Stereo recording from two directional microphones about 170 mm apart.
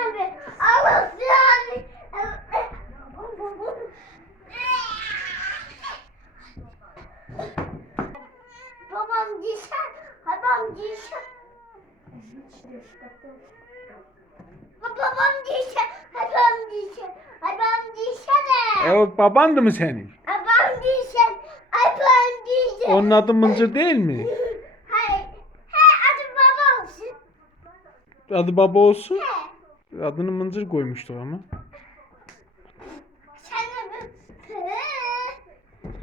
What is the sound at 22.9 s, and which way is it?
Speech, 25° left (ahead or behind).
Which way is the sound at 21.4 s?
Centre (ahead or behind).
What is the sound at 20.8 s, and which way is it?
Hands, 20° left (ahead or behind).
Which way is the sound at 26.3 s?
5° left (ahead or behind).